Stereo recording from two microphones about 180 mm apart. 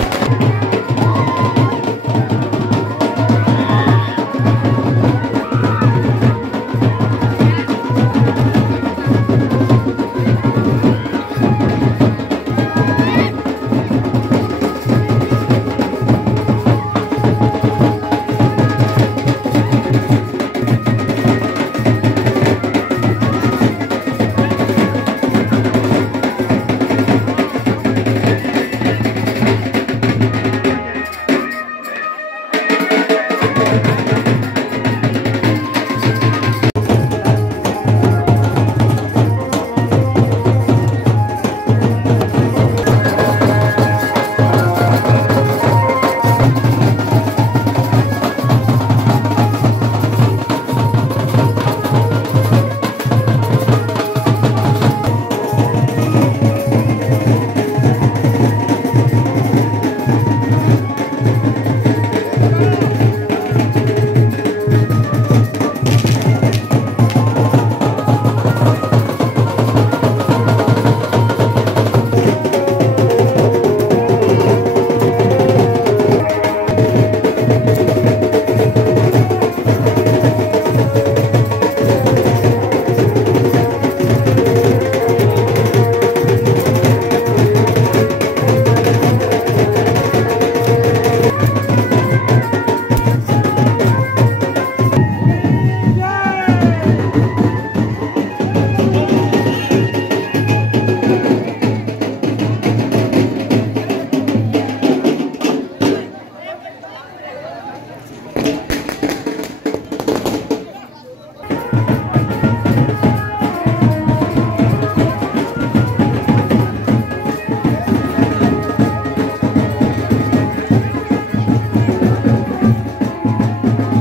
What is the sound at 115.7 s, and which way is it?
Music, 40° left (ahead or behind).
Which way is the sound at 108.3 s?
60° right (ahead or behind).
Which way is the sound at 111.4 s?
40° left (ahead or behind).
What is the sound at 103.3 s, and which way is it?
Music, 50° right (ahead or behind).